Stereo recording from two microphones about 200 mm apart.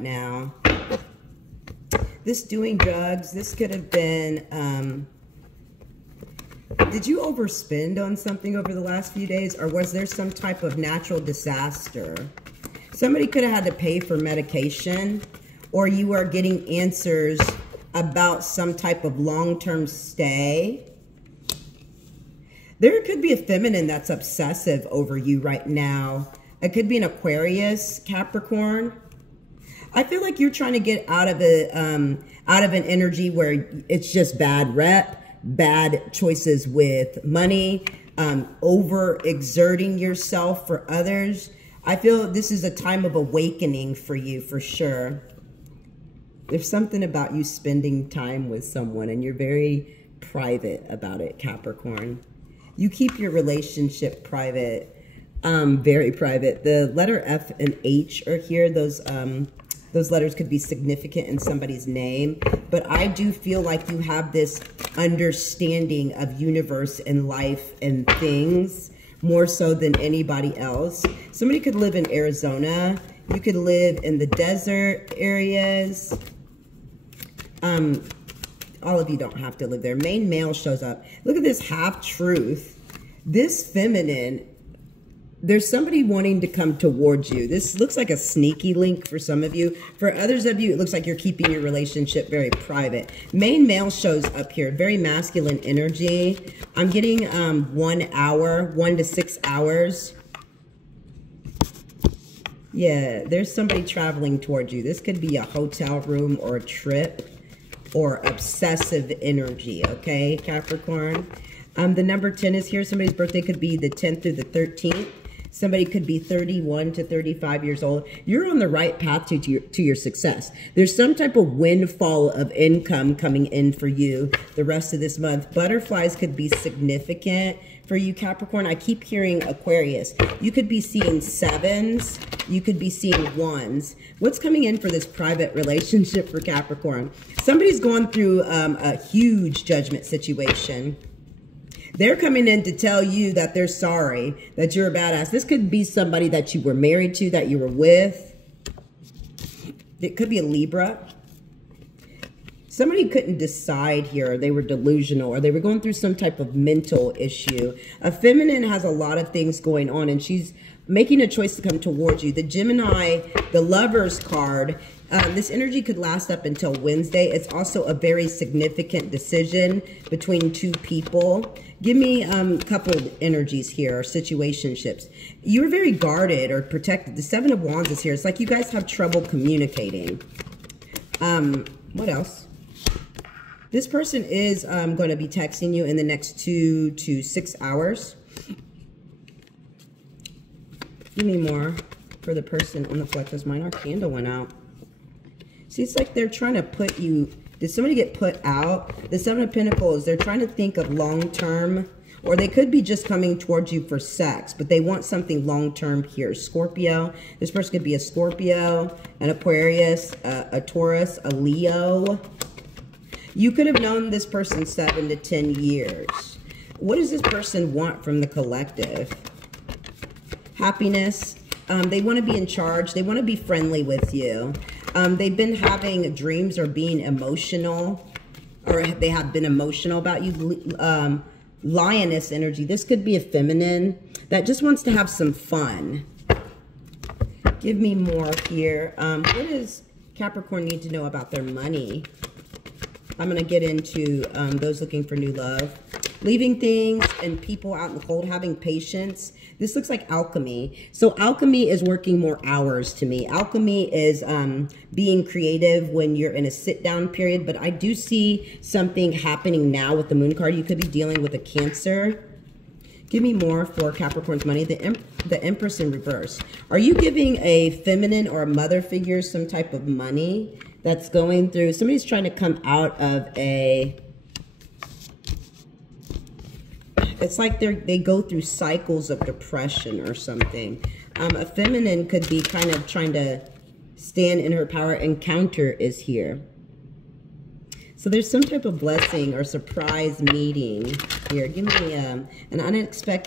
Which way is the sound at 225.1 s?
25° left (ahead or behind).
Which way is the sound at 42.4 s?
45° left (ahead or behind).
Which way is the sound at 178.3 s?
30° left (ahead or behind).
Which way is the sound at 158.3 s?
30° left (ahead or behind).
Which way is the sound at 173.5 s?
25° left (ahead or behind).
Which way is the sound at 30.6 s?
35° left (ahead or behind).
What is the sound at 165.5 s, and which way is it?
Speech, 20° right (ahead or behind).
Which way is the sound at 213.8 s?
25° left (ahead or behind).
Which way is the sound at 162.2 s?
30° left (ahead or behind).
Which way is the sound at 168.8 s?
15° right (ahead or behind).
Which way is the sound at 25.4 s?
40° left (ahead or behind).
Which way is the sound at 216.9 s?
30° left (ahead or behind).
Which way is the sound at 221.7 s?
30° left (ahead or behind).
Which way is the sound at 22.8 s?
35° left (ahead or behind).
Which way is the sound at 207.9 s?
30° left (ahead or behind).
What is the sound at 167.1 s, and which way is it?
Speech, 30° left (ahead or behind).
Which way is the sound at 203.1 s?
30° left (ahead or behind).